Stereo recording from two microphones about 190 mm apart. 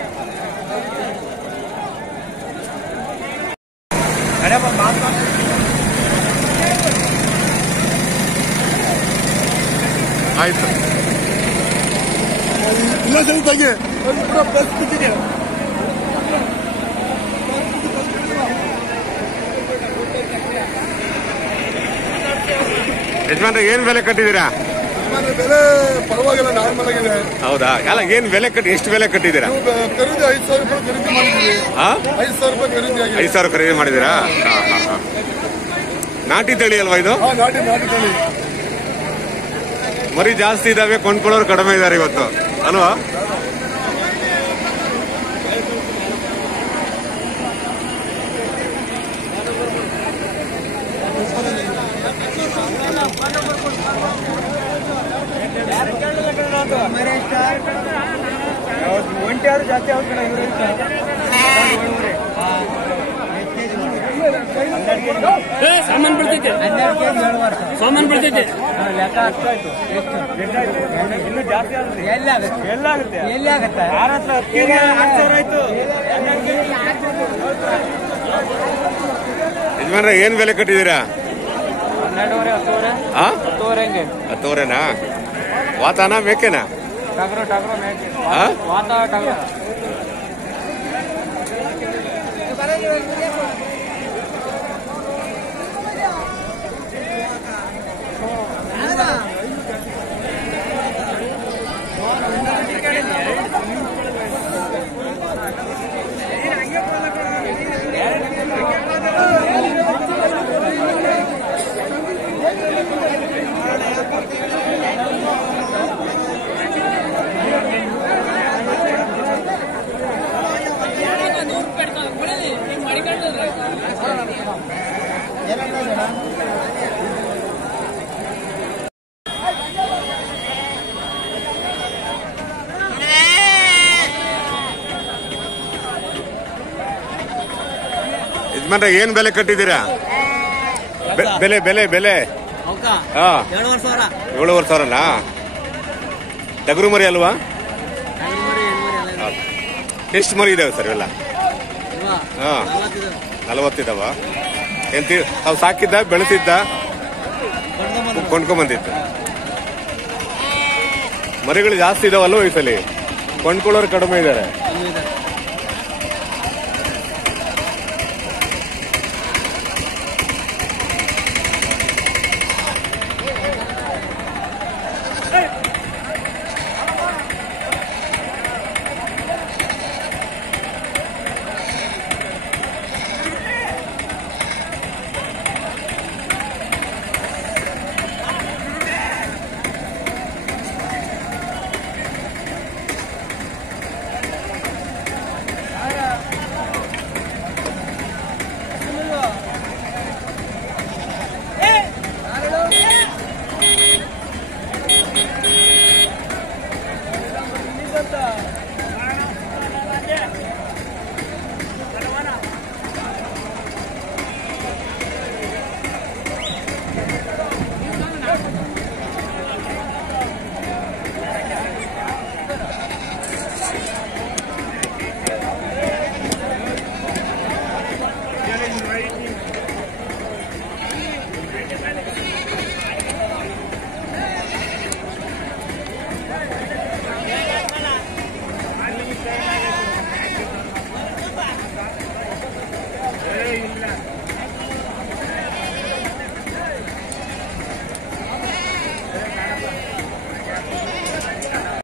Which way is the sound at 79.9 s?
Centre (ahead or behind).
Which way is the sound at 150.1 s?
Centre (ahead or behind).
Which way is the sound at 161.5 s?
Centre (ahead or behind).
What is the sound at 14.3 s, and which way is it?
Speech, 15° right (ahead or behind).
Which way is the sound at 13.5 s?
20° left (ahead or behind).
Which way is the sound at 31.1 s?
55° right (ahead or behind).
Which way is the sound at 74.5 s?
45° right (ahead or behind).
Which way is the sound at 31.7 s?
Centre (ahead or behind).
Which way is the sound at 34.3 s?
60° right (ahead or behind).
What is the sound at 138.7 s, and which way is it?
Speech, centre (ahead or behind).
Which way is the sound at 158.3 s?
5° left (ahead or behind).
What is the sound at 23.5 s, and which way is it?
Speech, 5° right (ahead or behind).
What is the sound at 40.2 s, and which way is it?
Speech, centre (ahead or behind).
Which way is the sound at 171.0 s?
50° right (ahead or behind).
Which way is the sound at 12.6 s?
40° left (ahead or behind).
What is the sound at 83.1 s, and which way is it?
Speech, 5° right (ahead or behind).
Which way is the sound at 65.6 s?
45° left (ahead or behind).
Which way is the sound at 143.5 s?
55° left (ahead or behind).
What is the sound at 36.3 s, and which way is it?
Speech, centre (ahead or behind).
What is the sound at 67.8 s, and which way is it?
Speech, 55° left (ahead or behind).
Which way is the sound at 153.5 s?
Centre (ahead or behind).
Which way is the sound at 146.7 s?
Centre (ahead or behind).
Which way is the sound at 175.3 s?
50° right (ahead or behind).